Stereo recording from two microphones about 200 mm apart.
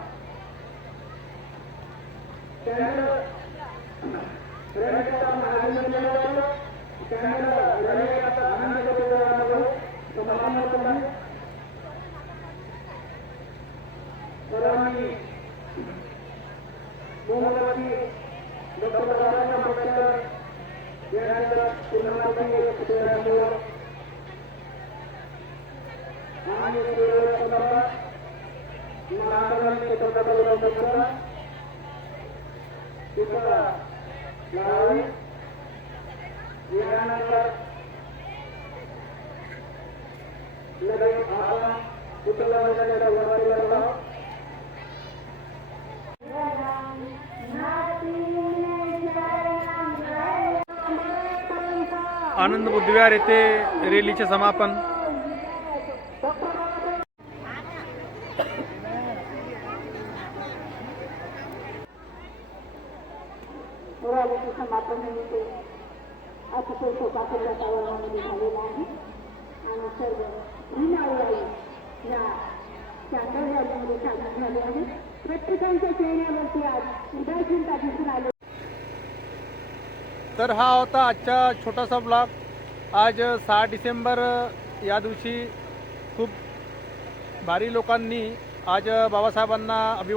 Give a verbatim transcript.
आनंद बुद्धविहार येथे रॅलीचे समापन. रॅलीचे समापन निमित्त अतिशय शोकाकुल वातावरणामध्ये झालेलं आहे आणि सर्व विनावळी या कॅन्डल रॅलीमध्ये सामील झाले आहे. प्रत्येकांच्या चेहऱ्यावरती आज उदासीनता दिसून आली. तर हा होता आजचा छोटासा ब्लॉग. आज सहा डिसेंबर या दिवशी खूप भारी लोकांनी आज बाबासाहेबांना अभिवादन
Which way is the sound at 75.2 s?
55° left (ahead or behind).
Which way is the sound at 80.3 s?
5° left (ahead or behind).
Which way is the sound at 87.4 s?
5° left (ahead or behind).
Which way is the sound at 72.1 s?
55° left (ahead or behind).